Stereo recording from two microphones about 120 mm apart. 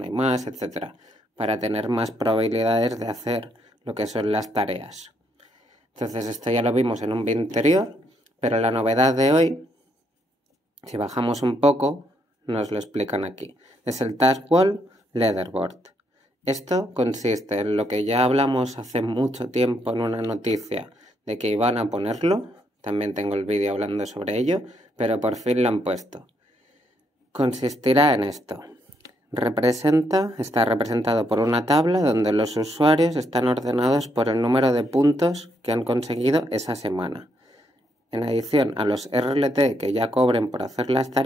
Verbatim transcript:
hay más, etcétera, para tener más probabilidades de hacer lo que son las tareas. Entonces esto ya lo vimos en un vídeo anterior, pero la novedad de hoy, si bajamos un poco, nos lo explican aquí. Es el Task Wall Leaderboard. Esto consiste en lo que ya hablamos hace mucho tiempo en una noticia de que iban a ponerlo. También tengo el vídeo hablando sobre ello, pero por fin lo han puesto. Consistirá en esto. Representa, está representado por una tabla donde los usuarios están ordenados por el número de puntos que han conseguido esa semana. En adición a los R L T que ya cobren por hacer las tareas,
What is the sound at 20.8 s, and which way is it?
Speech, 55° right (ahead or behind).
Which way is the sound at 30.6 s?
50° right (ahead or behind).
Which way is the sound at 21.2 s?
65° right (ahead or behind).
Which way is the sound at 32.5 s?
55° right (ahead or behind).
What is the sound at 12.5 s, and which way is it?
Speech, 70° right (ahead or behind).